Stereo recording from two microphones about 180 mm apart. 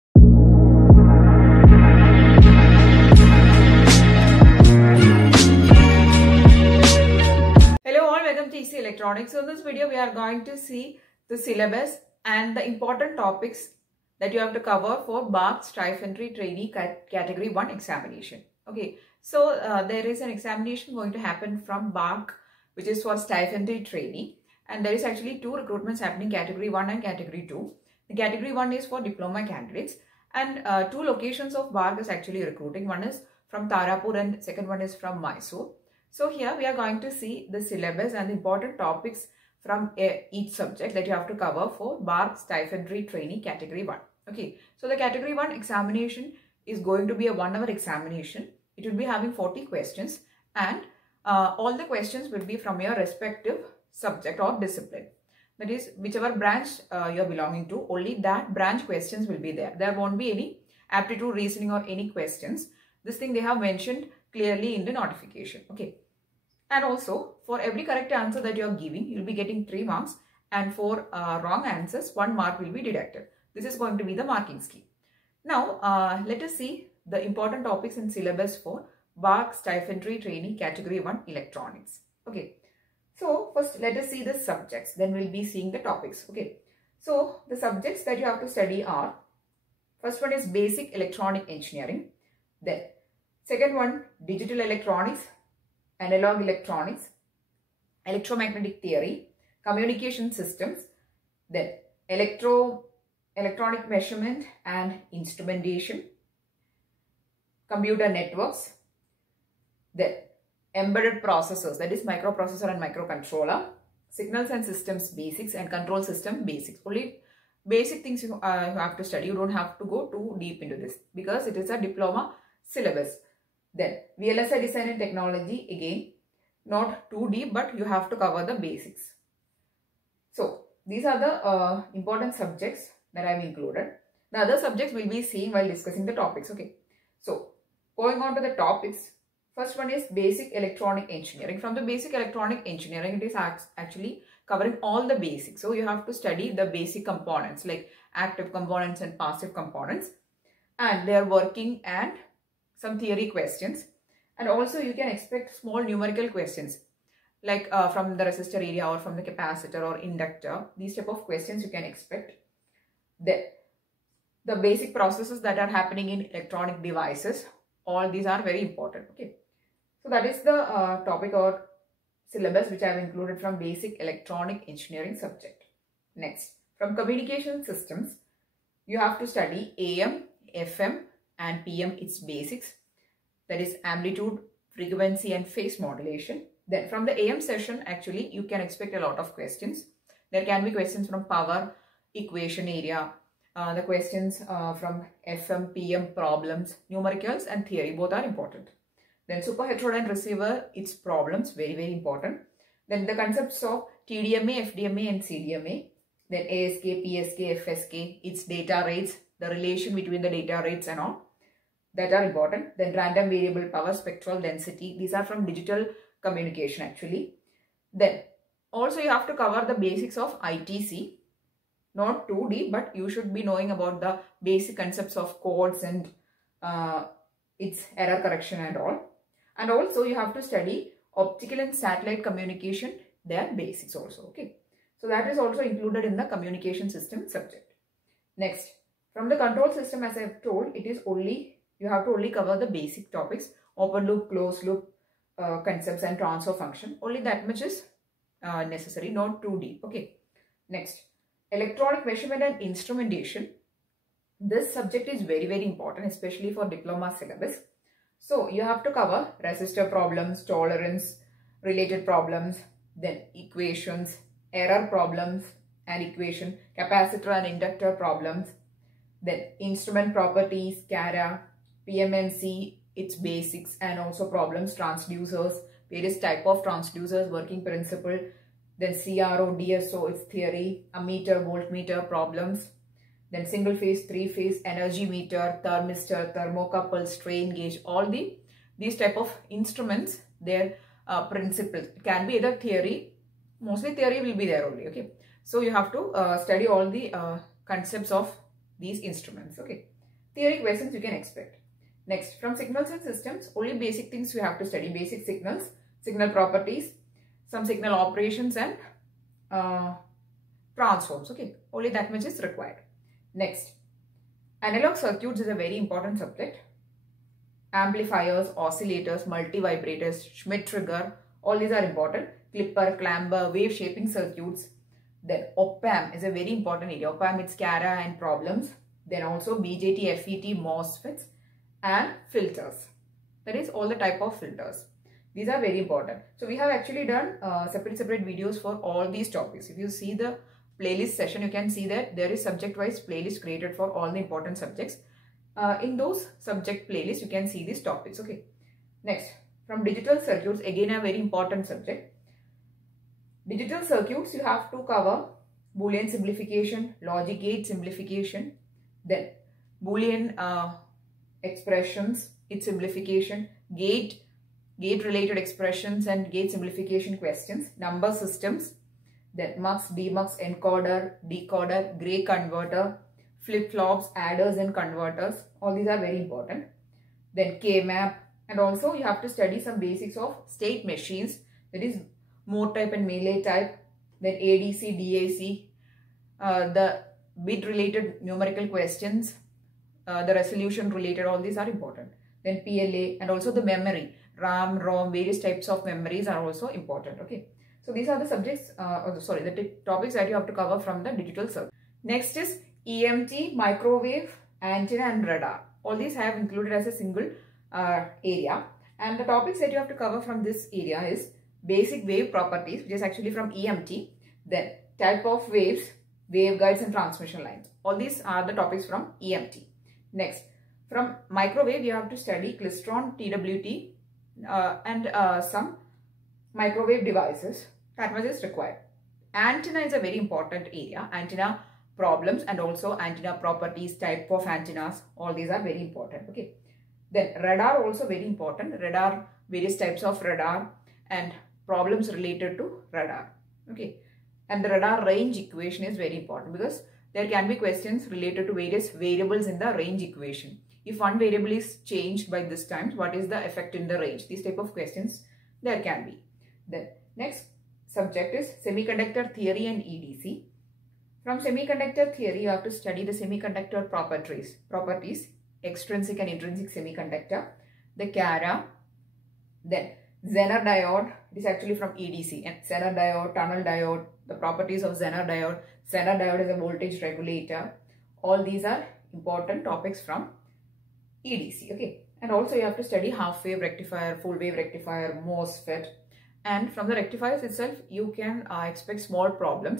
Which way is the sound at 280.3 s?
10° left (ahead or behind).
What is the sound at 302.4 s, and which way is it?
Speech, 10° left (ahead or behind).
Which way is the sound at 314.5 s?
10° left (ahead or behind).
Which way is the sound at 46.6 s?
5° left (ahead or behind).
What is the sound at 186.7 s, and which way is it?
Speech, 10° left (ahead or behind).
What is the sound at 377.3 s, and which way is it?
A woman's voice, 10° left (ahead or behind).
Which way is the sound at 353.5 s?
10° left (ahead or behind).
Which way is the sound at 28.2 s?
5° left (ahead or behind).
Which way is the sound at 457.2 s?
10° left (ahead or behind).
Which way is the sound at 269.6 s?
10° left (ahead or behind).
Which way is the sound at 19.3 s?
5° left (ahead or behind).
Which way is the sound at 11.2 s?
5° left (ahead or behind).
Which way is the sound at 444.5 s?
5° left (ahead or behind).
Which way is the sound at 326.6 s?
5° left (ahead or behind).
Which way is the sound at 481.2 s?
10° left (ahead or behind).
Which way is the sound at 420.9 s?
10° left (ahead or behind).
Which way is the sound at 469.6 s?
5° left (ahead or behind).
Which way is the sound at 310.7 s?
5° left (ahead or behind).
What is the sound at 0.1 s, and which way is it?
Music, centre (ahead or behind).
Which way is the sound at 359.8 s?
5° left (ahead or behind).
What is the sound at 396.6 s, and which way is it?
A woman's voice, 10° left (ahead or behind).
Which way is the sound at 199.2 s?
10° left (ahead or behind).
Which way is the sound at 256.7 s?
10° left (ahead or behind).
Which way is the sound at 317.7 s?
10° left (ahead or behind).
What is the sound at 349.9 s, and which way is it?
A woman's voice, 10° left (ahead or behind).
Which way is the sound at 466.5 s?
10° left (ahead or behind).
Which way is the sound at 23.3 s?
5° left (ahead or behind).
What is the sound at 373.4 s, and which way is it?
A woman's voice, 5° left (ahead or behind).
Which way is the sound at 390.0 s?
5° left (ahead or behind).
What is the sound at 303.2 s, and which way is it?
Speech, 10° left (ahead or behind).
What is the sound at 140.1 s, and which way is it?
Speech, 10° left (ahead or behind).